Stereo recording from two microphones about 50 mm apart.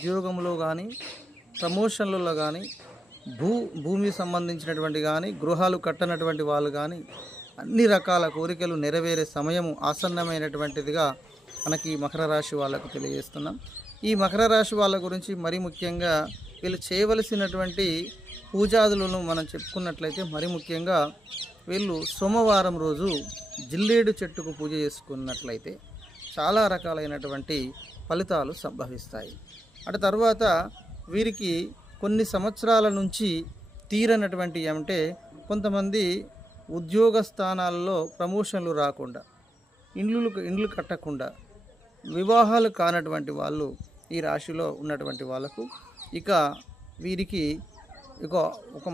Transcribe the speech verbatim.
ఉద్యోగంలో కానీ ప్రమోషన్లలో కానీ భూ భూమికి సంబంధించినటువంటి కానీ గృహాలు కట్టనటువంటి వాళ్ళు కానీ అన్ని రకాల కోరికలు నెరవేరే సమయము ఆసన్నమైనటువంటిదిగా మనకి మకర రాశి వాళ్ళకు తెలియజేస్తున్నాం. ఈ మకర రాశి వాళ్ళ గురించి మరి ముఖ్యంగా వీళ్ళు చేయవలసినటువంటి పూజాదులను మనం చెప్పుకున్నట్లయితే మరి ముఖ్యంగా వీళ్ళు సోమవారం రోజు జిల్లేడు చెట్టుకు పూజ చేసుకున్నట్లయితే చాలా రకాలైనటువంటి ఫలితాలు సంభవిస్తాయి. అటు తర్వాత వీరికి కొన్ని సంవత్సరాల నుంచి తీరనటువంటి ఏమంటే కొంతమంది ఉద్యోగ స్థానాల్లో ప్రమోషన్లు రాకుండా, ఇండ్లు ఇండ్లు కట్టకుండా, వివాహాలు కానటువంటి వాళ్ళు ఈ రాశిలో ఉన్నటువంటి వాళ్ళకు ఇక వీరికి ఇక ఒక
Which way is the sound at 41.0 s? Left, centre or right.
Centre.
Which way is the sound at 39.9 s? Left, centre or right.
Right.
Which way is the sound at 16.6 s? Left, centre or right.
Centre.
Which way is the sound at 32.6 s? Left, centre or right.
Centre.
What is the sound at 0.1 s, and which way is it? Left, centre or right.
Speech, centre.